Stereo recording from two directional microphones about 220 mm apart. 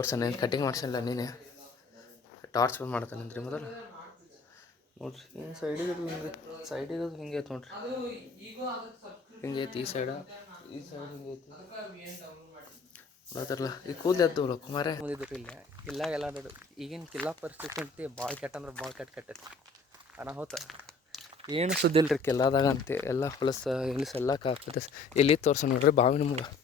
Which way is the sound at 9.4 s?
20° left (ahead or behind).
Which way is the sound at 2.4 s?
15° left (ahead or behind).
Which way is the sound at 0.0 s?
15° left (ahead or behind).